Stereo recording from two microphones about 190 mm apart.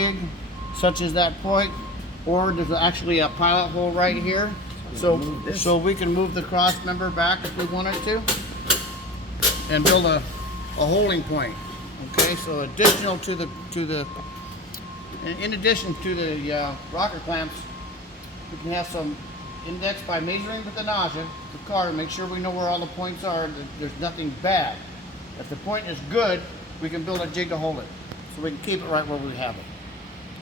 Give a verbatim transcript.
such as that point, or there's actually a pilot hole right here. So, so we can move the cross member back if we wanted to, and build a, a holding point. Okay, so additional to the to the, in addition to the uh, rocker clamps, we can have some index by measuring with the nausea the car to make sure we know where all the points are. That there's nothing bad. If the point is good, we can build a jig to hold it, so we can keep it right where we have it.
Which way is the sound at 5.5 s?
35° left (ahead or behind).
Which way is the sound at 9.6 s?
70° left (ahead or behind).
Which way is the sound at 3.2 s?
35° left (ahead or behind).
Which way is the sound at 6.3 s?
25° left (ahead or behind).